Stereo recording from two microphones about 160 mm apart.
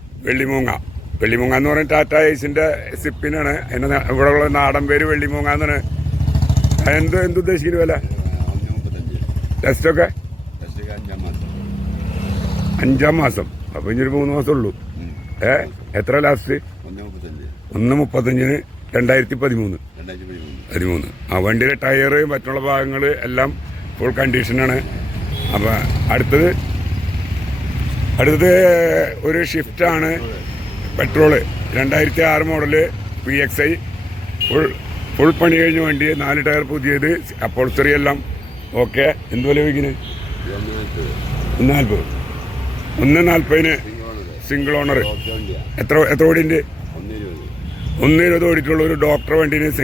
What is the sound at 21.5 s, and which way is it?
Speech, 15° right (ahead or behind).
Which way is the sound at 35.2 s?
10° right (ahead or behind).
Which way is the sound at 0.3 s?
Centre (ahead or behind).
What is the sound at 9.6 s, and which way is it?
Speech, 10° right (ahead or behind).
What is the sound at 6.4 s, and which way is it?
Vehicle, 35° left (ahead or behind).